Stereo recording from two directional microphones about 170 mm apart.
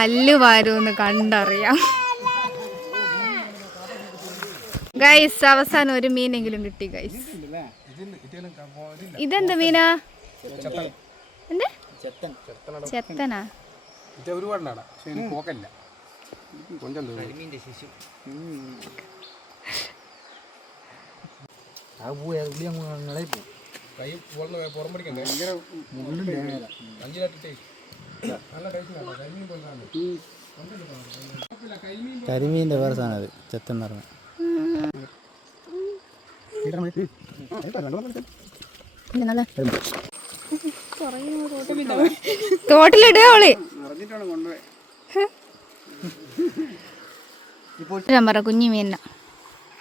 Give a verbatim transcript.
പല്ല് വാരുമെന്ന് കണ്ടറിയാം. ഗൈസ് അവസാനം ഒരു മീനെങ്കിലും കിട്ടി ഗൈസ്. ഇതെന്ത് മീനാ? എന്ത് ചെത്തനാ? കരിമീൻ്റെ വേറെ സാധനം അത് ചെത്തെന്ന് പറഞ്ഞ. തോട്ടിലിടുക അവള് പറ കുഞ്ഞു മീന.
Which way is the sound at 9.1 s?
5° left (ahead or behind).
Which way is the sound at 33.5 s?
20° right (ahead or behind).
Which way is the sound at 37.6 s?
25° left (ahead or behind).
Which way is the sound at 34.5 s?
5° right (ahead or behind).